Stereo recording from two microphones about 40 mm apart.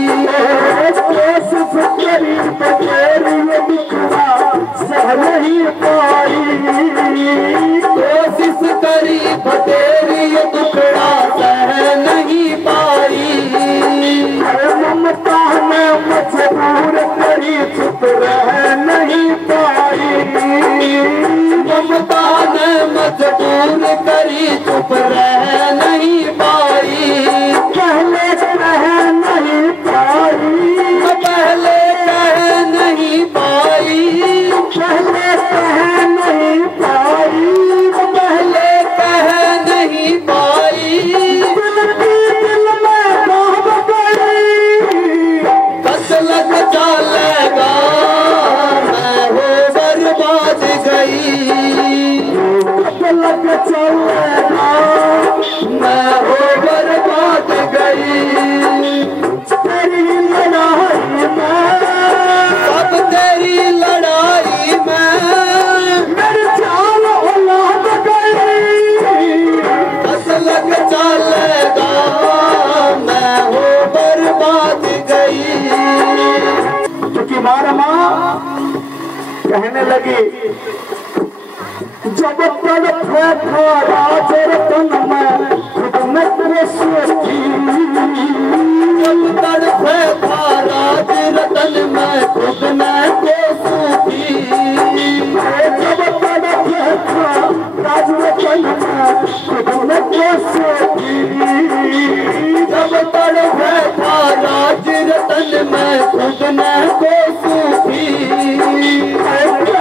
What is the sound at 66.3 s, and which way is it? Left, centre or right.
Music, right.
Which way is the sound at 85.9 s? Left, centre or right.
Centre.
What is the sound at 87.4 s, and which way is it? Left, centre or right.
Music, centre.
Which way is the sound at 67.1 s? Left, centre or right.
Right.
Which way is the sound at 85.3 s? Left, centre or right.
Centre.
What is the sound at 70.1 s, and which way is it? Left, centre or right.
Music, left.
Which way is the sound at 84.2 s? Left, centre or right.
Right.